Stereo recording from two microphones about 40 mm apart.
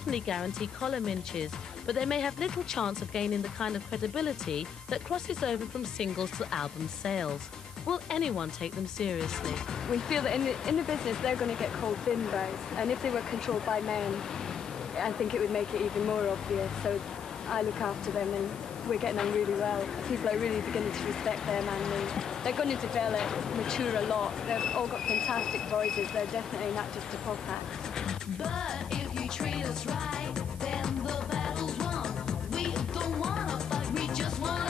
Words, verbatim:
certainly guarantee column inches, but they may have little chance of gaining the kind of credibility that crosses over from singles to album sales. Will anyone take them seriously? We feel that in the, in the business they're going to get called bimbos, and if they were controlled by men, I think it would make it even more obvious. So I look after them, and we're getting on really well. People are really beginning to respect them, and they're going to develop, mature a lot. They've all got fantastic voices. They're definitely not just a pop act. But if you treat us right, then the battle's won. We don't want to fight, we just want to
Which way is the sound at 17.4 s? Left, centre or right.
Centre.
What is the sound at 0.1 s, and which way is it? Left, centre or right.
Speech, centre.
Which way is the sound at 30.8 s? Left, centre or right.
Centre.